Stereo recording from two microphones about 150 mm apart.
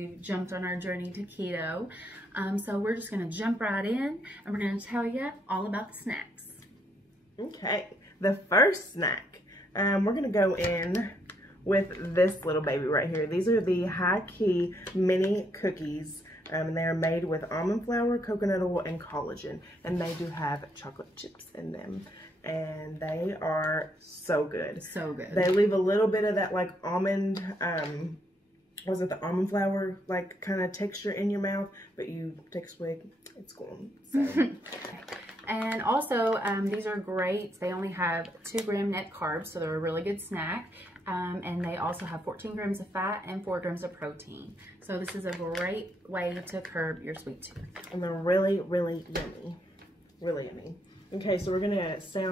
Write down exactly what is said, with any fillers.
We jumped on our journey to keto. Um, so we're just going to jump right in and we're going to tell you all about the snacks. Okay, the first snack, um, we're going to go in with this little baby right here. These are the High Key mini cookies. Um, and they're made with almond flour, coconut oil, and collagen. And they do have chocolate chips in them. And they are so good. So good. They leave a little bit of that like almond, um, was it the almond flour, like kind of texture in your mouth. But you take a swig, it's gone. So. And also, um, these are great. They only have two gram net carbs, so they're a really good snack. Um, and they also have fourteen grams of fat and four grams of protein. So this is a great way to curb your sweet tooth. And they're really, really yummy. Really yummy. Okay, so we're going to stay on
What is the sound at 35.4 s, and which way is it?
A woman's voice, 10° right (ahead or behind).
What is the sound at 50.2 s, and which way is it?
Speech, 25° left (ahead or behind).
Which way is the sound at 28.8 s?
25° left (ahead or behind).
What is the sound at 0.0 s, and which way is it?
Speech, 15° right (ahead or behind).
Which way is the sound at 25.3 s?
25° left (ahead or behind).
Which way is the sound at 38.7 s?
20° right (ahead or behind).